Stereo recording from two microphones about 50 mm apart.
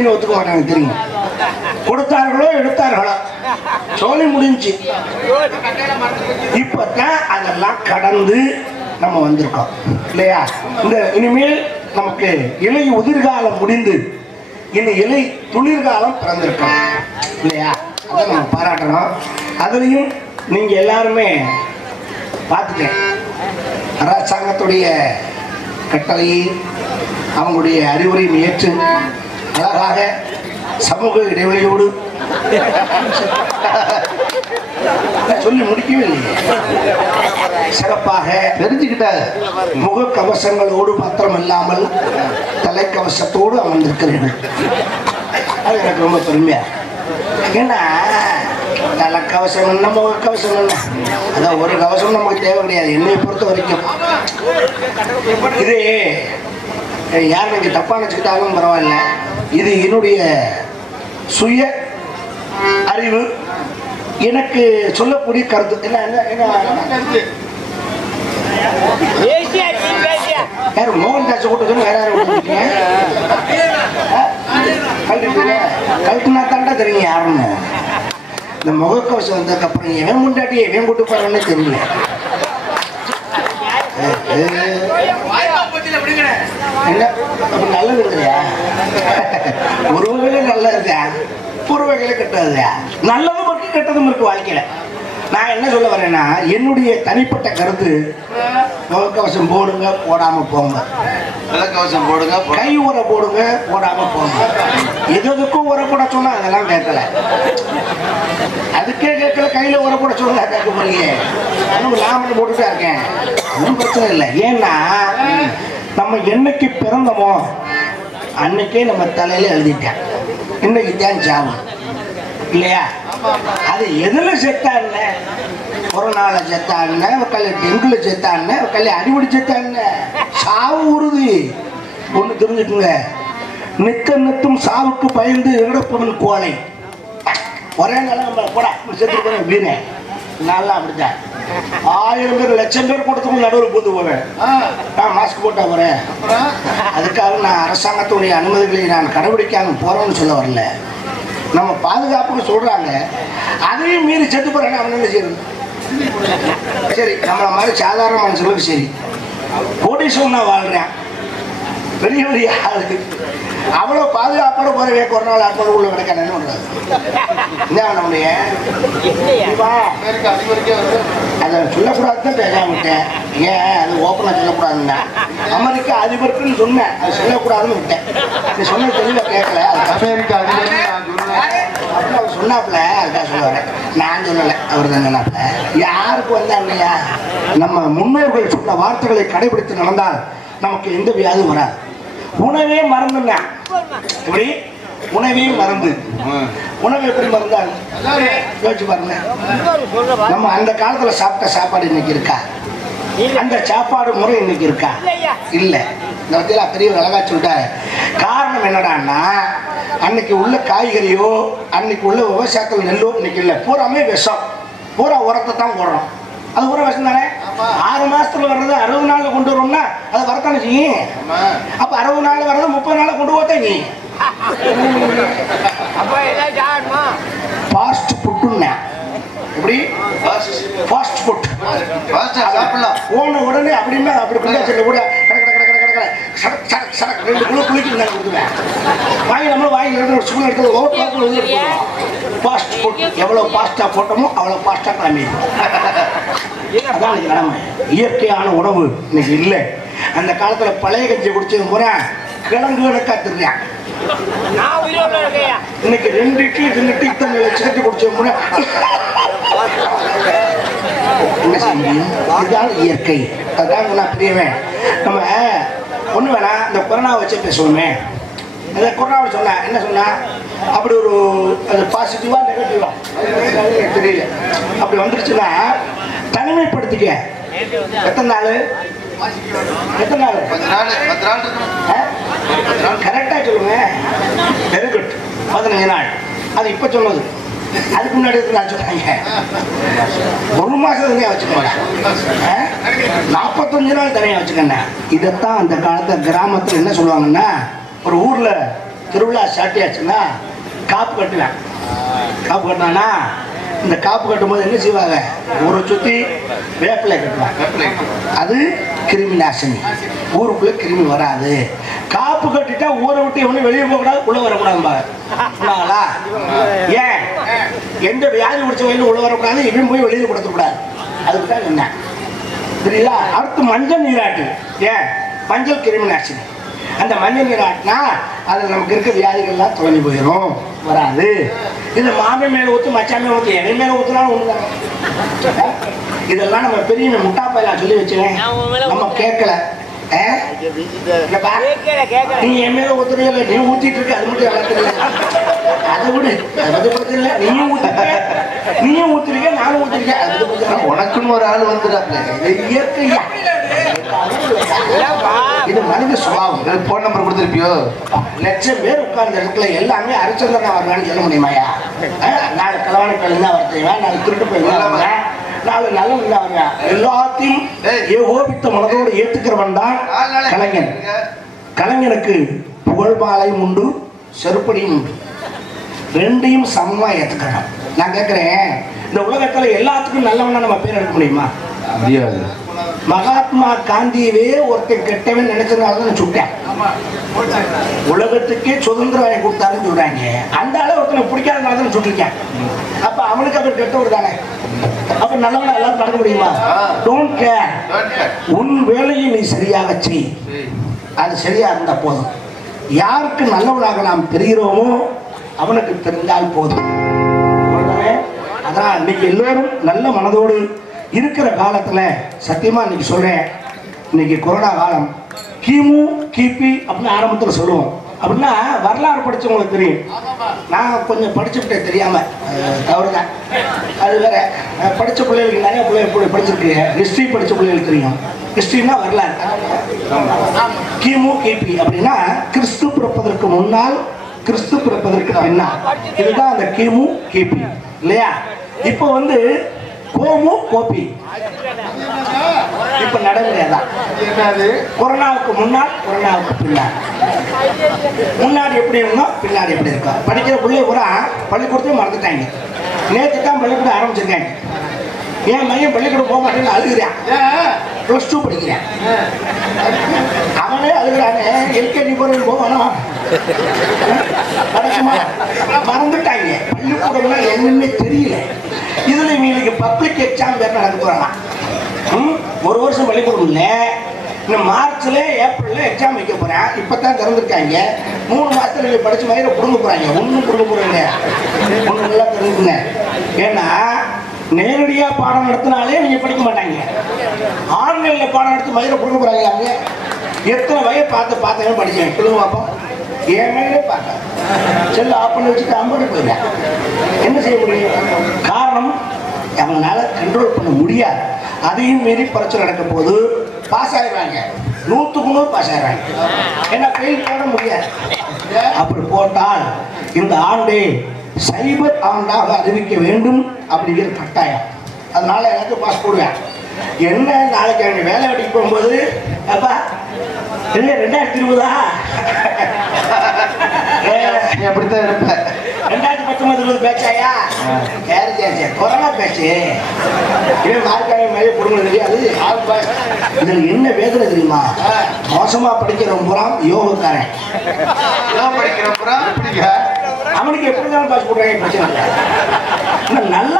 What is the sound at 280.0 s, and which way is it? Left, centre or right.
A man's voice, centre.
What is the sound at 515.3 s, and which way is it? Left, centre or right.
A man's voice, centre.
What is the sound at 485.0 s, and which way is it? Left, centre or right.
A man's voice, centre.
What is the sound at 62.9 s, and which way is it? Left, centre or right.
Speech, centre.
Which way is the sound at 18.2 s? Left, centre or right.
Centre.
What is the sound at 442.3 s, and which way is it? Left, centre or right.
A man's voice, centre.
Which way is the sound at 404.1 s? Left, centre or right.
Centre.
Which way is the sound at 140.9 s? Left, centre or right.
Centre.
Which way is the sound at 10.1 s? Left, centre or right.
Centre.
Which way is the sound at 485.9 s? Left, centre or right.
Centre.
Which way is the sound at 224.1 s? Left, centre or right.
Right.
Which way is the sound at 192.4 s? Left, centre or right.
Left.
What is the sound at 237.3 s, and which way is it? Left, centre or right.
Speech, centre.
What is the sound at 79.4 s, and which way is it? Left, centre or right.
A woman's voice, centre.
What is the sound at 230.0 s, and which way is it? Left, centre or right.
A man's voice, centre.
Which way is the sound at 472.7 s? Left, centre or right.
Centre.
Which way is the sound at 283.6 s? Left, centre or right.
Centre.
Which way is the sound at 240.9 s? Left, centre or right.
Left.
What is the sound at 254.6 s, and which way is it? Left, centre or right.
A man's voice, right.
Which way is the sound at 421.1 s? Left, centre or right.
Centre.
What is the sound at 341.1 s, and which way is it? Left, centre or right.
Speech, centre.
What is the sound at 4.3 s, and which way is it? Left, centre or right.
A man's voice, centre.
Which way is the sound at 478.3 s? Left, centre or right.
Centre.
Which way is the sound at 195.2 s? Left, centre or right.
Centre.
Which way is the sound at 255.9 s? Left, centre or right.
Centre.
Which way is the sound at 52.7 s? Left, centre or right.
Centre.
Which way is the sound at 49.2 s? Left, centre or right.
Centre.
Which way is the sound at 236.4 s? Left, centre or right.
Centre.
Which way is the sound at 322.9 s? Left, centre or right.
Centre.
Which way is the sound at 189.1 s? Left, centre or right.
Centre.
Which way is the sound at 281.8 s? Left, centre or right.
Centre.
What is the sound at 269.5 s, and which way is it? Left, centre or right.
A man's voice, centre.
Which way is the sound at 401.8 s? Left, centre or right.
Centre.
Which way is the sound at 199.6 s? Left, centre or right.
Centre.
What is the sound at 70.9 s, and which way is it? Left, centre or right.
A man's voice, centre.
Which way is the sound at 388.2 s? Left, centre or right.
Centre.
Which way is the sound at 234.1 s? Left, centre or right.
Centre.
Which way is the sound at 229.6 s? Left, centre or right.
Centre.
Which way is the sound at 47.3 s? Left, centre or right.
Centre.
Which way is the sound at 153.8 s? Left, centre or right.
Centre.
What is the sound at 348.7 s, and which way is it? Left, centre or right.
Speech, centre.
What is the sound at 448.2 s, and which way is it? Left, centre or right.
A woman's voice, centre.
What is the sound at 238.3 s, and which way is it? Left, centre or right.
A man's voice, centre.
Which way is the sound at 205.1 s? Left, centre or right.
Centre.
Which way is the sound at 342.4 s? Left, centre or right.
Centre.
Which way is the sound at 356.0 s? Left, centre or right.
Centre.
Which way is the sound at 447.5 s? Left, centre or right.
Centre.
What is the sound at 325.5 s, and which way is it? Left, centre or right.
Speech, centre.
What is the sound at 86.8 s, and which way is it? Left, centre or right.
Speech, centre.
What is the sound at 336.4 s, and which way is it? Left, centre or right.
Speech, centre.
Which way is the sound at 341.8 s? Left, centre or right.
Centre.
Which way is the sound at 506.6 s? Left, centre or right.
Centre.